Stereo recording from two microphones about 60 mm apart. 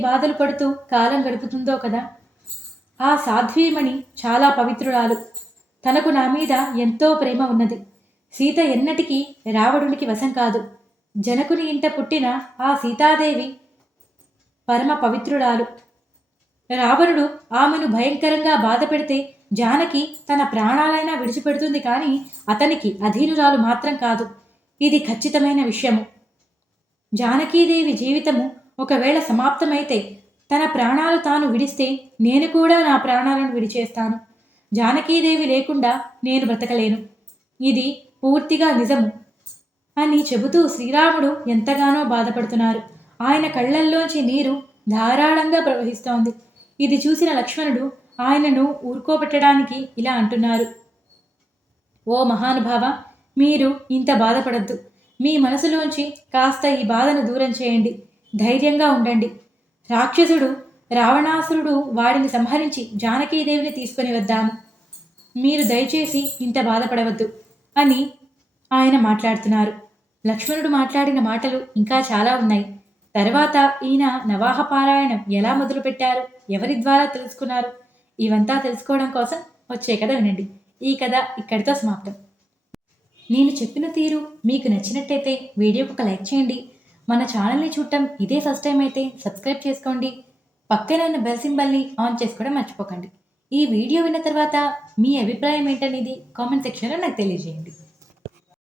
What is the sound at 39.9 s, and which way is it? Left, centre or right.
A woman's voice, right.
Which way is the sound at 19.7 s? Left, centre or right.
Right.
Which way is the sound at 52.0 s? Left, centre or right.
Right.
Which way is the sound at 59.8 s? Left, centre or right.
Right.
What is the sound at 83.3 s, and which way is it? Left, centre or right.
A woman's voice, right.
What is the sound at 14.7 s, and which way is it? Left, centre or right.
A woman's voice, right.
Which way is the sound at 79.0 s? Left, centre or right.
Right.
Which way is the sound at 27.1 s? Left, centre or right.
Right.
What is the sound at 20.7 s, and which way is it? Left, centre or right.
A woman's voice, right.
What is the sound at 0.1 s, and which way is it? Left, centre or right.
A woman's voice, right.